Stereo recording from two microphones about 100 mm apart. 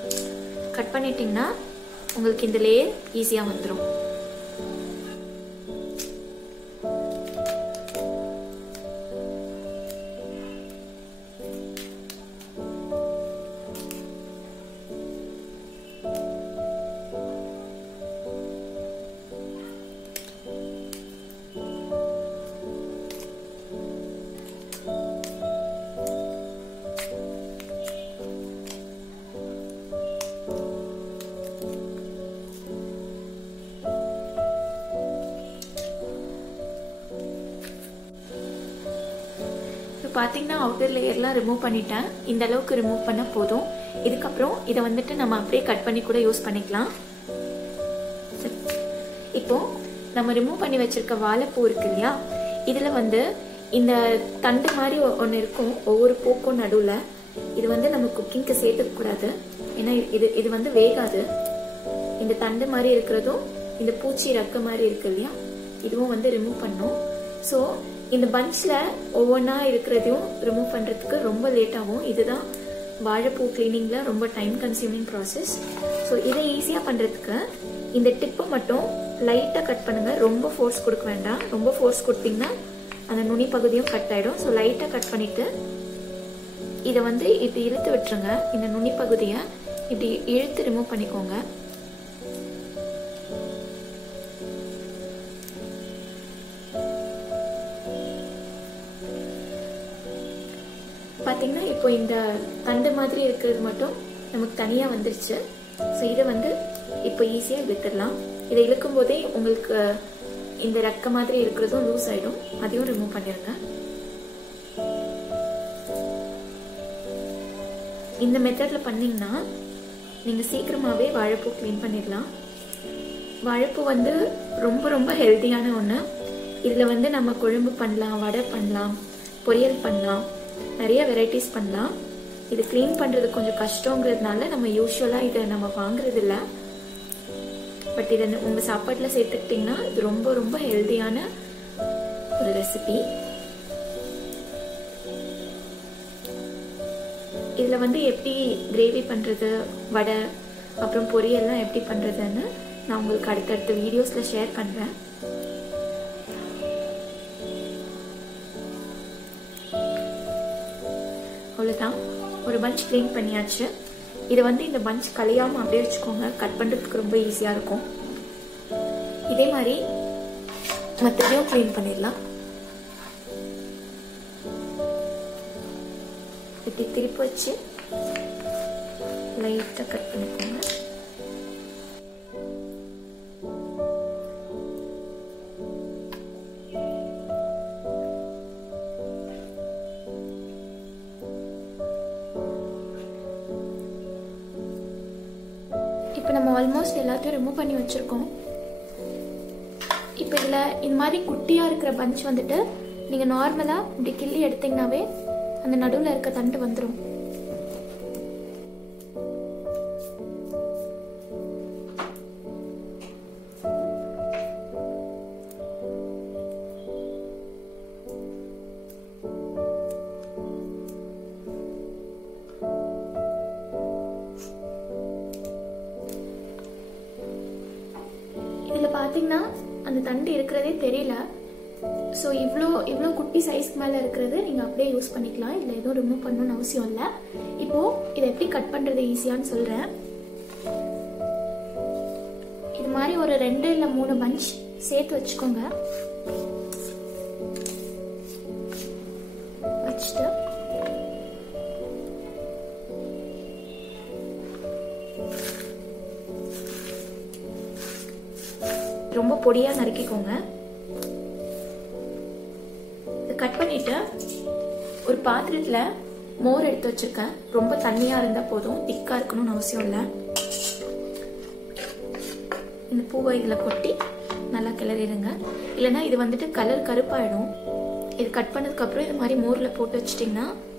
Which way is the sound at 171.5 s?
25° left (ahead or behind).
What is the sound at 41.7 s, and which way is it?
A woman's voice, 10° left (ahead or behind).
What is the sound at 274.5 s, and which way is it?
A woman's voice, centre (ahead or behind).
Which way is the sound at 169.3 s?
25° left (ahead or behind).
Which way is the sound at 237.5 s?
15° left (ahead or behind).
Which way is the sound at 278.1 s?
Centre (ahead or behind).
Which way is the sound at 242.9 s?
10° left (ahead or behind).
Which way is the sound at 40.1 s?
15° left (ahead or behind).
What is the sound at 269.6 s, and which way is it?
A woman's voice, centre (ahead or behind).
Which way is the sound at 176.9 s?
30° left (ahead or behind).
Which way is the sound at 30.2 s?
Centre (ahead or behind).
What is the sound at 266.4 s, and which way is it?
A woman's voice, 40° left (ahead or behind).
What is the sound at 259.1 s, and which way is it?
A woman's voice, 15° left (ahead or behind).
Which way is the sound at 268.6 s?
10° left (ahead or behind).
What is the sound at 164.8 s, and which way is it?
A woman's voice, 25° left (ahead or behind).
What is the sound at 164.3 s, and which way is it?
A woman's voice, 5° left (ahead or behind).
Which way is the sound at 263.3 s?
5° left (ahead or behind).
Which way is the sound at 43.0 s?
20° left (ahead or behind).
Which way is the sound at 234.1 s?
20° left (ahead or behind).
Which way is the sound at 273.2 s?
15° left (ahead or behind).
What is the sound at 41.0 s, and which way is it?
A woman's voice, 35° left (ahead or behind).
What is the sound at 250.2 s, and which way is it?
Speech, 5° left (ahead or behind).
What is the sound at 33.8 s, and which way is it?
Rain on surface, centre (ahead or behind).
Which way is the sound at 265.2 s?
15° left (ahead or behind).